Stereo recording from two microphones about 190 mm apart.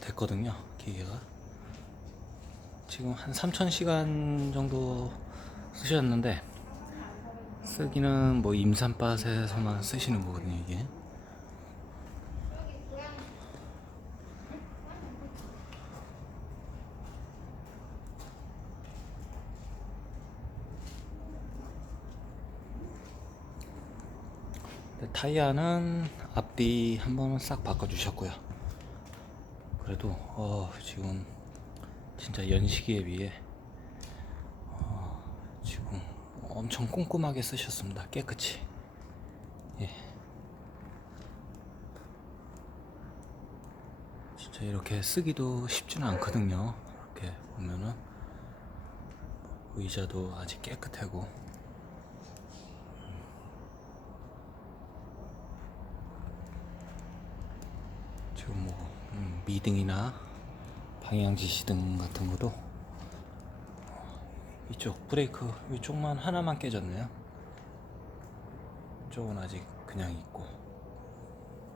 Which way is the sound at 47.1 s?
Centre (ahead or behind).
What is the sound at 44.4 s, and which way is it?
Speech, 5° right (ahead or behind).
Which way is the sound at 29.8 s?
5° right (ahead or behind).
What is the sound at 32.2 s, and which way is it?
Speech, 5° right (ahead or behind).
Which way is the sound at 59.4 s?
Centre (ahead or behind).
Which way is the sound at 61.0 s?
30° left (ahead or behind).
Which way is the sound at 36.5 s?
Centre (ahead or behind).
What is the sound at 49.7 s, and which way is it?
Speech, 5° right (ahead or behind).